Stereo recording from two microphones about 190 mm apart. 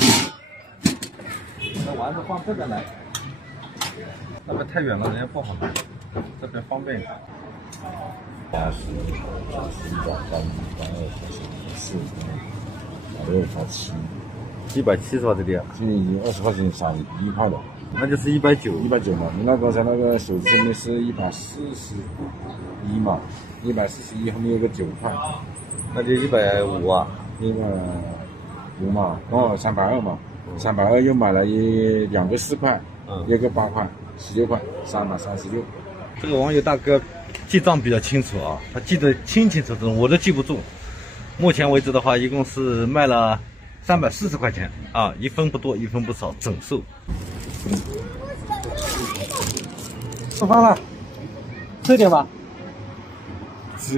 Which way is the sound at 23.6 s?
55° right (ahead or behind).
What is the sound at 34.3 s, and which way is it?
A man's voice, 25° right (ahead or behind).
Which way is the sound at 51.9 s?
Centre (ahead or behind).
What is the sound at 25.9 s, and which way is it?
A man's voice, 20° right (ahead or behind).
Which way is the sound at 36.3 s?
10° right (ahead or behind).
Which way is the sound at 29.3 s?
30° right (ahead or behind).